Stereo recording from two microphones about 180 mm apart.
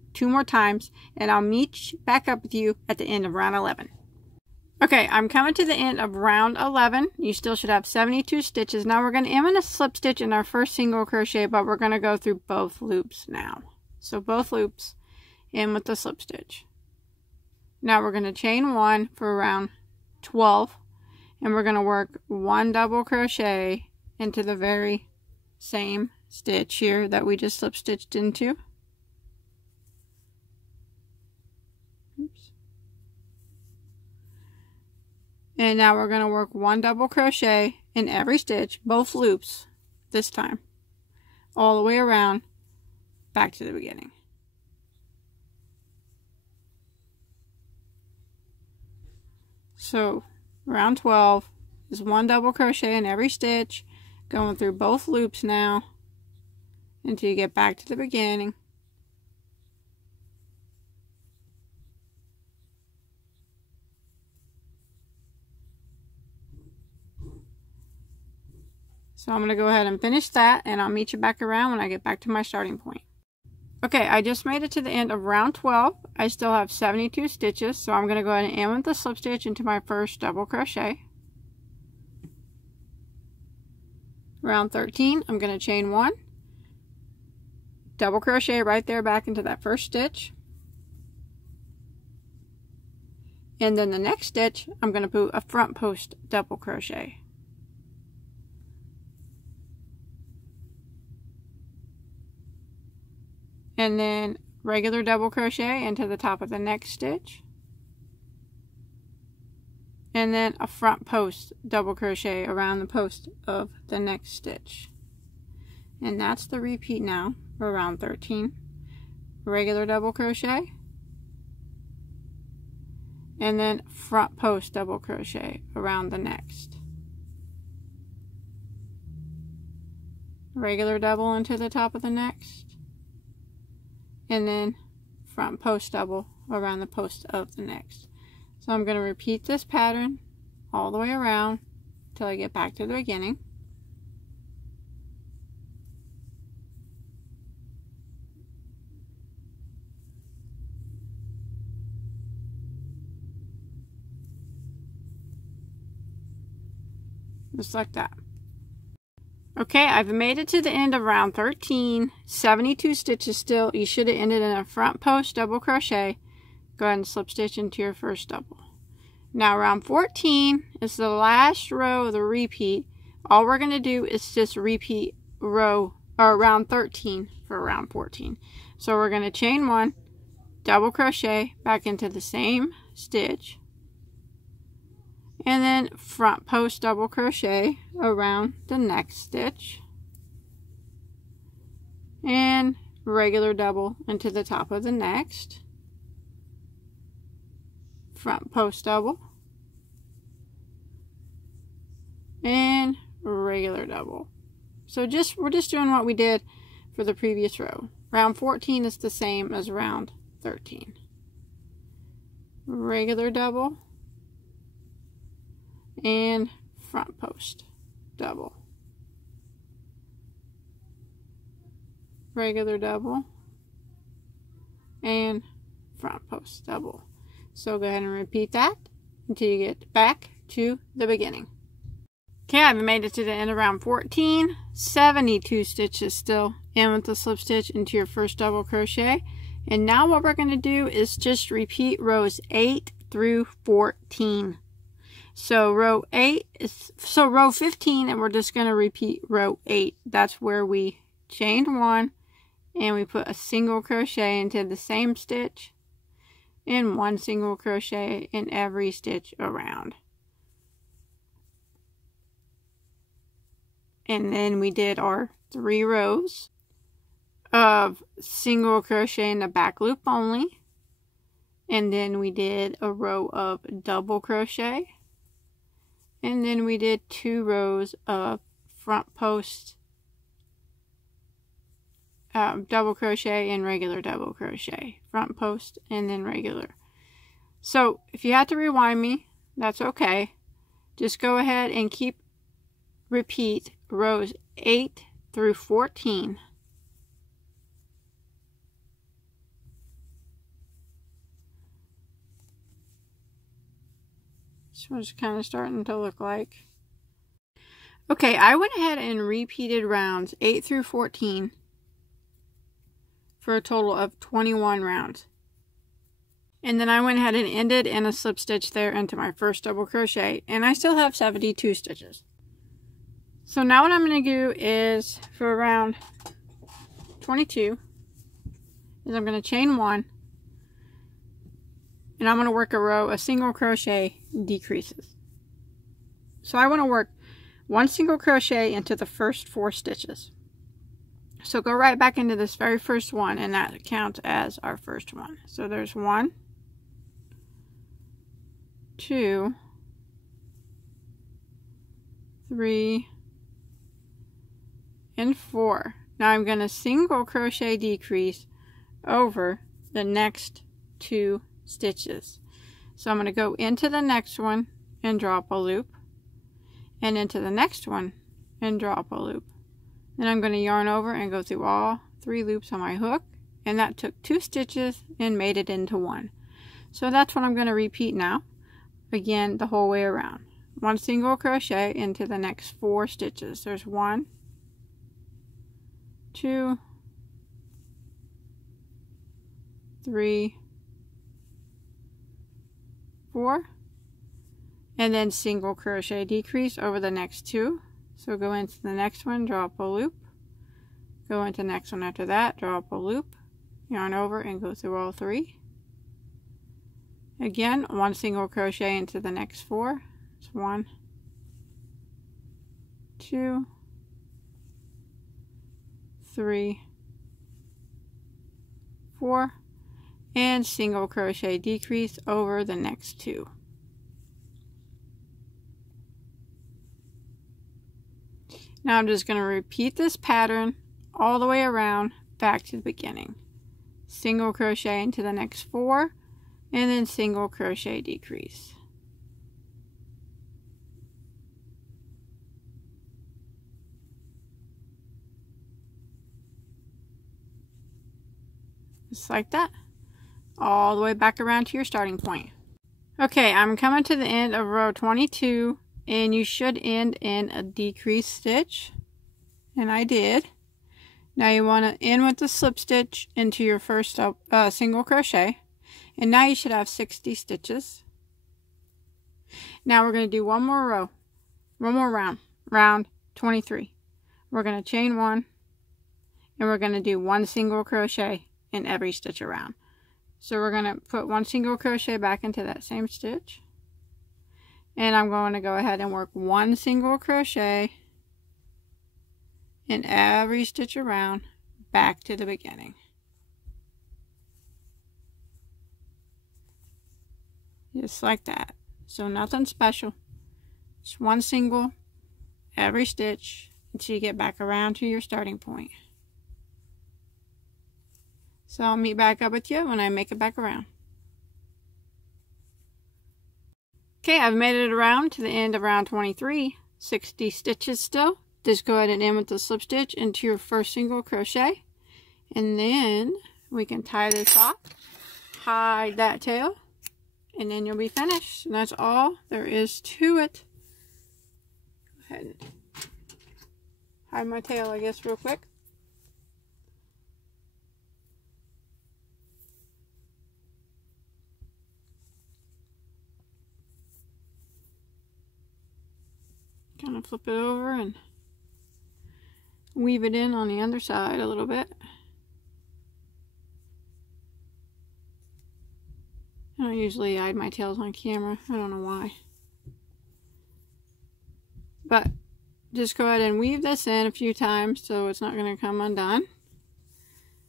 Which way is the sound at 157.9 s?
15° left (ahead or behind).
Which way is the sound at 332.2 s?
Centre (ahead or behind).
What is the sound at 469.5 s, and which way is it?
Speech, 30° left (ahead or behind).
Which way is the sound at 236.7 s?
30° left (ahead or behind).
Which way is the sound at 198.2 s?
25° left (ahead or behind).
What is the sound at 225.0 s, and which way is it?
A woman's voice, 25° left (ahead or behind).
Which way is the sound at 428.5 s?
Centre (ahead or behind).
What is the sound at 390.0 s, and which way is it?
Speech, centre (ahead or behind).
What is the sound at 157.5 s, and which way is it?
Speech, 30° left (ahead or behind).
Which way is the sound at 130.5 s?
25° left (ahead or behind).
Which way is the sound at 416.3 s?
Centre (ahead or behind).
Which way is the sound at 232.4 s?
Centre (ahead or behind).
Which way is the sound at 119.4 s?
25° left (ahead or behind).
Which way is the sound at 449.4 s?
Centre (ahead or behind).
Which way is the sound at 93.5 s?
25° left (ahead or behind).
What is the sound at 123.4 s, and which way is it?
Speech, 10° left (ahead or behind).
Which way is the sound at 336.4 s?
5° right (ahead or behind).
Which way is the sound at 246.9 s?
20° left (ahead or behind).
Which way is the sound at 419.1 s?
Centre (ahead or behind).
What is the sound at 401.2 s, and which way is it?
Speech, centre (ahead or behind).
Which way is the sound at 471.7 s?
Centre (ahead or behind).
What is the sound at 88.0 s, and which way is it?
Speech, 5° left (ahead or behind).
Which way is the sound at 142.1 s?
25° left (ahead or behind).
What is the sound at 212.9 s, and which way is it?
Speech, 25° left (ahead or behind).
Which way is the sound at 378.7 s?
Centre (ahead or behind).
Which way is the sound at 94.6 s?
25° left (ahead or behind).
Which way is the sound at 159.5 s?
5° right (ahead or behind).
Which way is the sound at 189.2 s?
10° left (ahead or behind).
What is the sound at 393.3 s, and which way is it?
Speech, centre (ahead or behind).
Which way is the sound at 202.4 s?
25° left (ahead or behind).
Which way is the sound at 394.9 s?
Centre (ahead or behind).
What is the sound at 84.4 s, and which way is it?
Speech, 30° left (ahead or behind).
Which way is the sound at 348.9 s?
Centre (ahead or behind).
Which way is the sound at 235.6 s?
30° left (ahead or behind).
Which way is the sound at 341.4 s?
5° right (ahead or behind).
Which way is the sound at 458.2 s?
25° left (ahead or behind).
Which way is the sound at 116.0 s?
25° left (ahead or behind).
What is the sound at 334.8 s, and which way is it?
Speech, centre (ahead or behind).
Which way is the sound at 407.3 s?
Centre (ahead or behind).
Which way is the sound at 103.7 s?
Centre (ahead or behind).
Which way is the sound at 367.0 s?
Centre (ahead or behind).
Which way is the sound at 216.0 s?
25° left (ahead or behind).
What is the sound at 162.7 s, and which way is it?
Speech, 20° left (ahead or behind).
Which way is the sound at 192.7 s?
25° left (ahead or behind).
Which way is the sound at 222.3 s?
25° left (ahead or behind).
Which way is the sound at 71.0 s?
5° left (ahead or behind).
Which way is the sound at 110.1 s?
Centre (ahead or behind).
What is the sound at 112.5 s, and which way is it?
Speech, 15° left (ahead or behind).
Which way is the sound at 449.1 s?
Centre (ahead or behind).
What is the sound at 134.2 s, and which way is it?
Speech, 20° left (ahead or behind).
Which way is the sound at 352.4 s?
Centre (ahead or behind).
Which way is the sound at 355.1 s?
Centre (ahead or behind).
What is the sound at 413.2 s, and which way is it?
Speech, centre (ahead or behind).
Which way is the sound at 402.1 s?
Centre (ahead or behind).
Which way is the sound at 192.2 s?
5° left (ahead or behind).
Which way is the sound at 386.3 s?
Centre (ahead or behind).